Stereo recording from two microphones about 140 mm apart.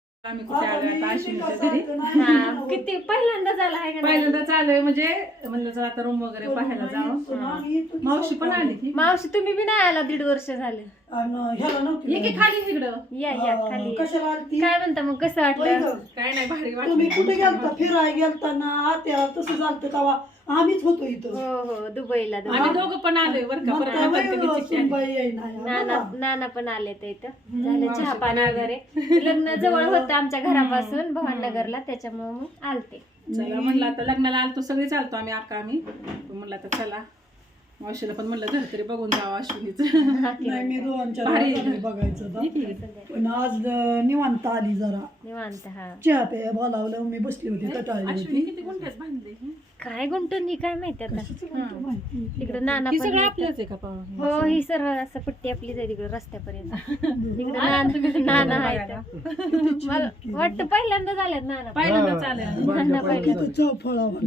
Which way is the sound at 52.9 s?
70° right (ahead or behind).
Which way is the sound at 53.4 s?
35° right (ahead or behind).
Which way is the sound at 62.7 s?
20° left (ahead or behind).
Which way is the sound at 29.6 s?
15° left (ahead or behind).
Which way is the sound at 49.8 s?
5° left (ahead or behind).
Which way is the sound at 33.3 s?
30° right (ahead or behind).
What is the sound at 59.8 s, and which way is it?
A woman's voice, 15° left (ahead or behind).